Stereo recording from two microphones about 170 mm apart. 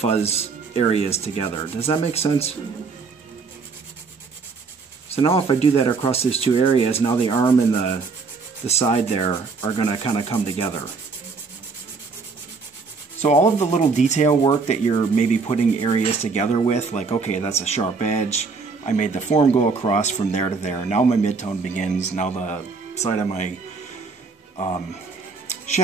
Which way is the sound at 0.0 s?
40° left (ahead or behind).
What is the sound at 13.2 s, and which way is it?
Speech, 40° left (ahead or behind).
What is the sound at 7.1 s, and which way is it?
Rub, 25° left (ahead or behind).